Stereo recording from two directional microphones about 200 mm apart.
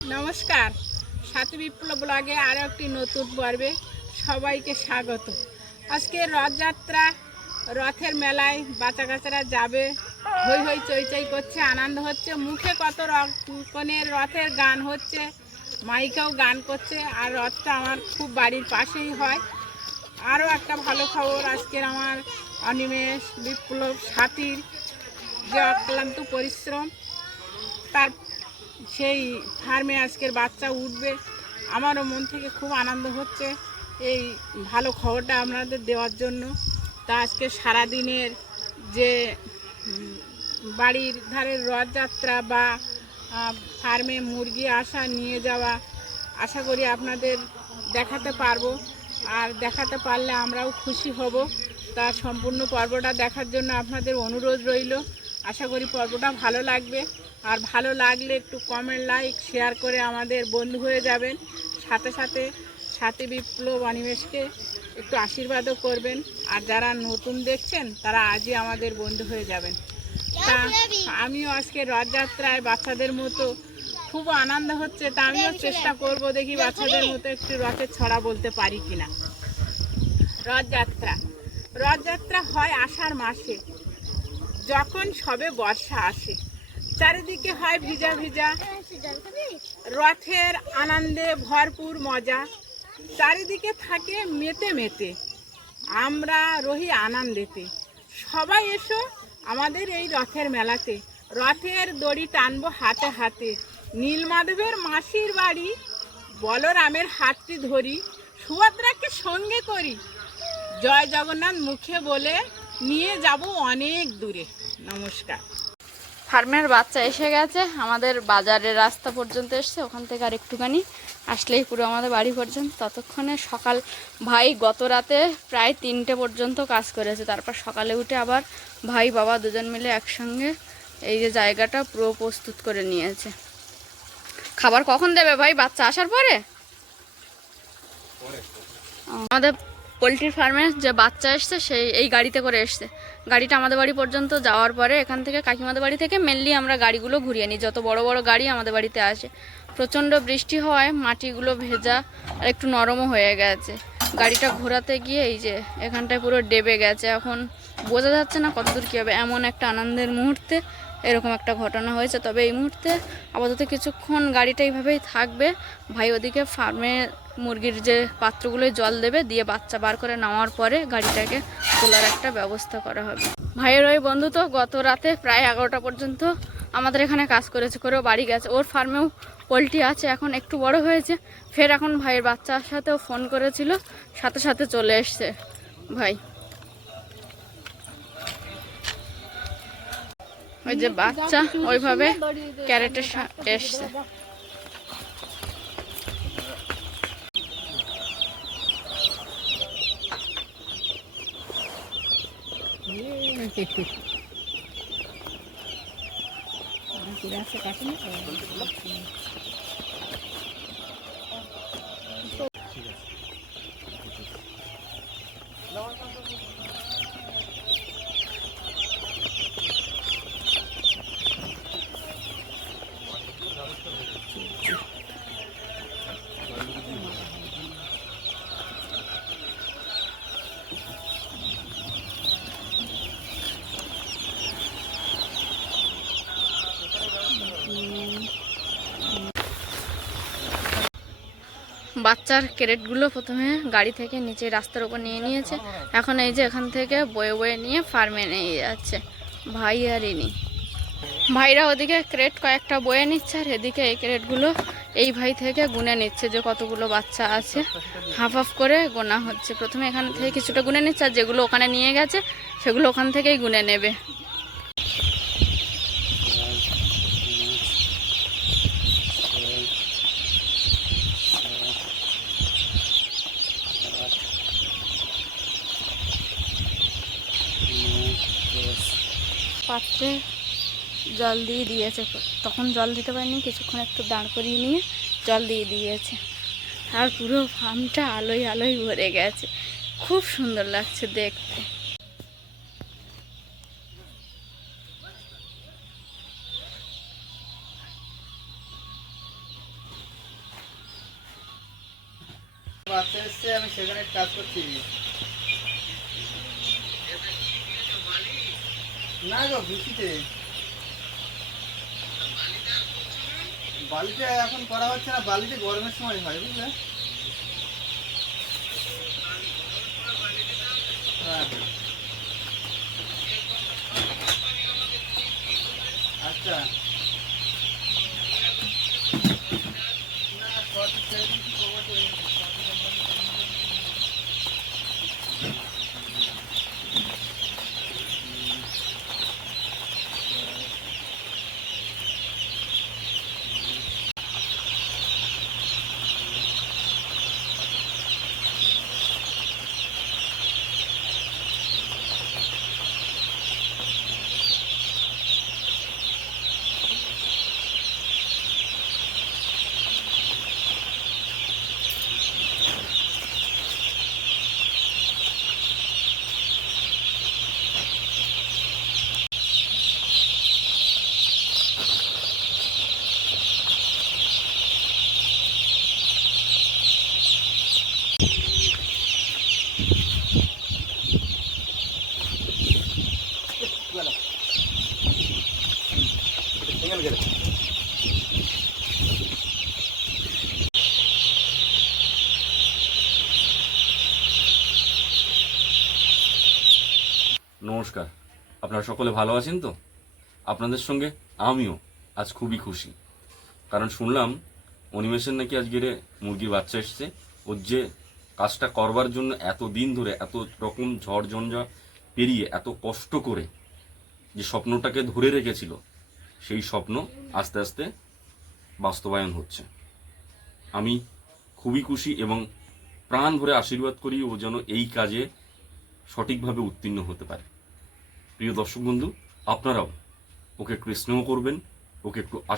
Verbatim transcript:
নমস্কার, সাথী বিপ্লব ব্লগে আরও একটি নতুন পর্বে সবাইকে স্বাগত। আজকে রথযাত্রা, রথের মেলায় বাচ্চা কাচ্চারা যাবে, হই হই চই চই করছে, আনন্দ হচ্ছে, মুখে কত রকমের রথের গান হচ্ছে, মাইকেও গান করছে। আর রথটা আমার খুব বাড়ির পাশেই হয়। আরও একটা ভালো খবর, আজকের আমার অনিমেষ বিপ্লব সাথীর যে অক্লান্ত পরিশ্রম, তার সেই ফার্মে আজকের বাচ্চা উঠবে। আমারও মন থেকে খুব আনন্দ হচ্ছে এই ভালো খবরটা আপনাদের দেওয়ার জন্য। তা আজকে সারাদিনের যে বাড়ির ধারের রথযাত্রা বা ফার্মে মুরগি আসা নিয়ে যাওয়া, আশা করি আপনাদের দেখাতে পারবো। আর দেখাতে পারলে আমরাও খুশি হব। তা সম্পূর্ণ পর্বটা দেখার জন্য আপনাদের অনুরোধ রইল। আশা করি পর্বটা ভালো লাগবে। আর ভালো লাগলে একটু কমেন্ট, লাইক, শেয়ার করে আমাদের বন্ধু হয়ে যাবেন। সাথে সাথে সাথী বিপ্লব অনিমেষকে একটু আশীর্বাদও করবেন। আর যারা নতুন দেখছেন তারা আজই আমাদের বন্ধু হয়ে যাবেন। তা আমিও আজকে রথযাত্রায় বাচ্চাদের মতো খুব আনন্দ হচ্ছে। তা আমিও চেষ্টা করব, দেখি বাচ্চাদের মতো একটু রথের ছড়া বলতে পারি কিনা। রথযাত্রা রথযাত্রা হয় আষাঢ় মাসে, যখন সবে বর্ষা আসে। চারিদিকে হয় ভিজা ভিজা, রথের আনন্দে ভরপুর মজা, চারিদিকে থাকে মেতে মেতে, আমরা রহি আনন্দেতে। সবাই এসো আমাদের এই রথের মেলাতে, রথের দড়ি টানবো হাতে হাতে। নীলমাধবের মাসির বাড়ি, বলরামের হাতটি ধরি, সুভদ্রাকে সঙ্গে করি, জয় জগন্নাথ মুখে বলে নিয়ে যাব অনেক দূরে। নমস্কার। ফার্মের বাচ্চা এসে গেছে, আমাদের বাজারের রাস্তা পর্যন্ত এসছে, ওখান থেকে আর একটুখানি আসলেই পুরো আমাদের বাড়ি পর্যন্ত। ততক্ষণে সকাল ভাই গত রাতে প্রায় তিনটে পর্যন্ত কাজ করেছে। তারপর সকালে উঠে আবার ভাই বাবা দুজন মিলে একসঙ্গে এই যে জায়গাটা পুরো প্রস্তুত করে নিয়েছে। খাবার কখন দেবে ভাই? বাচ্চা আসার পরে? আমাদের পোলট্রি ফার্মে যে বাচ্চা এসছে সেই এই গাড়িতে করে এসছে। গাড়িটা আমাদের বাড়ি পর্যন্ত যাওয়ার পরে এখান থেকে কাকিমাদের বাড়ি থেকে মেনলি আমরা গাড়িগুলো ঘুরিয়ে নিই। যত বড় বড় গাড়ি আমাদের বাড়িতে আসে। প্রচণ্ড বৃষ্টি হওয়ায় মাটিগুলো ভেজা আর একটু নরমও হয়ে গেছে। গাড়িটা ঘোরাতে গিয়ে এই যে এখানটায় পুরো ডেবে গেছে। এখন বোঝা যাচ্ছে না কতদূর কী হবে। এমন একটা আনন্দের মুহূর্তে এরকম একটা ঘটনা হয়েছে। তবে এই মুহূর্তে আপাতত কিছুক্ষণ গাড়িটা এইভাবেই থাকবে। ভাই ওদিকে ফার্মে মুরগির যে পাত্রগুলোয় জল দেবে, দিয়ে বাচ্চা বার করে নেওয়ার পরে গাড়িটাকে তোলার একটা ব্যবস্থা করা হবে। ভাইয়ের ওই বন্ধু তো গত রাতে প্রায় এগারোটা পর্যন্ত আমাদের এখানে কাজ করেছে, করেও বাড়ি গেছে। ওর ফার্মেও পোলট্রি আছে, এখন একটু বড় হয়েছে। ফের এখন ভাইয়ের বাচ্চার সাথেও ফোন করেছিল, সাথে সাথে চলে এসছে ভাই। ওই যে বাচ্চা ওইভাবে ক্যারেটে এসছে। বাচ্চার ক্যারেটগুলো প্রথমে গাড়ি থেকে নিচে রাস্তার উপর নিয়ে নিয়েছে, এখন এই যে এখান থেকে বয়ে বয়ে নিয়ে ফার্মে নিয়ে যাচ্ছে ভাই আর ইনি। ভাইরা ওদিকে ক্রেট কয়েকটা বয়ে নিচ্ছে আর এদিকে এই ক্রেটগুলো এই ভাই থেকে গুনে নিচ্ছে যে কতগুলো বাচ্চা আছে, হাফ হাফ করে গোনা হচ্ছে। প্রথমে এখান থেকে কিছুটা গুনে নিচ্ছে আর যেগুলো ওখানে নিয়ে গেছে সেগুলো ওখান থেকেই গুনে নেবে। পাত্রে জল দিয়ে দিয়েছে, তখন জল দিতে পারিনি, কিছুক্ষণ একটু দাঁড় করিয়ে নিয়ে জল দিয়ে দিয়েছে। আর পুরো ফার্মটা আলোয় আলোয় ভরে গেছে, খুব সুন্দর লাগছে দেখতে। বাচ্চা এসছে, আমি সেখানে কাজ করছি না গো, বৃষ্টিতে বালিতে এখন করা হচ্ছে না, বালিতে গরমের সময় হয় বুঝলে। হ্যাঁ আচ্ছা নমস্কার, আপনারা সকলে ভালো আছেন তো? আপনাদের সঙ্গে আমিও আজ খুবই খুশি, কারণ শুনলাম অনিমেষের নাকি আজকের মুরগির বাচ্চা এসছে। ওর যে কাজটা করবার জন্য এত দিন ধরে এত রকম ঝড় ঝঞ্ঝা পেরিয়ে এত কষ্ট করে যে স্বপ্নটাকে ধরে রেখেছিল, সেই স্বপ্ন আস্তে আস্তে বাস্তবায়ন হচ্ছে। আমি খুবই খুশি এবং প্রাণ ভরে আশীর্বাদ করি ও যেন এই কাজে সঠিকভাবে উত্তীর্ণ হতে পারে। প্রিয় দর্শক বন্ধু, আপনারাও ওকে একটু স্নেহ করবেন, ওকে একটু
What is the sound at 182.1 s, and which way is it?
A woman's voice, 5° left (ahead or behind).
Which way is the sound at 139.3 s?
Centre (ahead or behind).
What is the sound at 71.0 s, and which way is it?
Speech, 5° left (ahead or behind).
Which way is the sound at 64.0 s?
20° left (ahead or behind).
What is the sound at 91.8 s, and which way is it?
Speech, 10° left (ahead or behind).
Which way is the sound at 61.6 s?
15° left (ahead or behind).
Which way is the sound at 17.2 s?
5° left (ahead or behind).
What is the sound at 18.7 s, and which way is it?
Speech, centre (ahead or behind).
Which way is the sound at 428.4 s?
Centre (ahead or behind).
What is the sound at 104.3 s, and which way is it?
Speech, 10° left (ahead or behind).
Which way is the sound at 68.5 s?
10° left (ahead or behind).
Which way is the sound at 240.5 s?
5° left (ahead or behind).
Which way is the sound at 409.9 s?
Centre (ahead or behind).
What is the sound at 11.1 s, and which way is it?
Speech, 5° left (ahead or behind).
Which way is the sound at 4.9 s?
5° left (ahead or behind).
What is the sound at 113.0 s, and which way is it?
Speech, 10° left (ahead or behind).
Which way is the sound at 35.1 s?
5° left (ahead or behind).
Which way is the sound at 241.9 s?
5° left (ahead or behind).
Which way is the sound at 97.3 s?
20° left (ahead or behind).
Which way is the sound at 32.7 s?
Centre (ahead or behind).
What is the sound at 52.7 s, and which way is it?
Speech, 5° left (ahead or behind).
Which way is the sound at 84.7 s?
10° left (ahead or behind).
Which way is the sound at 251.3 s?
5° left (ahead or behind).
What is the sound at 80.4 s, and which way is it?
Speech, 5° left (ahead or behind).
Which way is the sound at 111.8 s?
10° left (ahead or behind).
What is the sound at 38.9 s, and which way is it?
Cricket, 10° left (ahead or behind).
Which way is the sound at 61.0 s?
Centre (ahead or behind).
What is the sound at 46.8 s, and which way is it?
Speech, 10° left (ahead or behind).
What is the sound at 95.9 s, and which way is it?
Speech, centre (ahead or behind).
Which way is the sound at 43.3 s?
Centre (ahead or behind).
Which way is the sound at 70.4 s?
45° left (ahead or behind).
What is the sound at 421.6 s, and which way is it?
Speech, centre (ahead or behind).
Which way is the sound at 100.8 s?
20° left (ahead or behind).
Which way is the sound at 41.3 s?
15° left (ahead or behind).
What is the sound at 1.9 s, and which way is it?
Speech, centre (ahead or behind).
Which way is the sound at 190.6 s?
5° left (ahead or behind).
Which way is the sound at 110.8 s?
10° left (ahead or behind).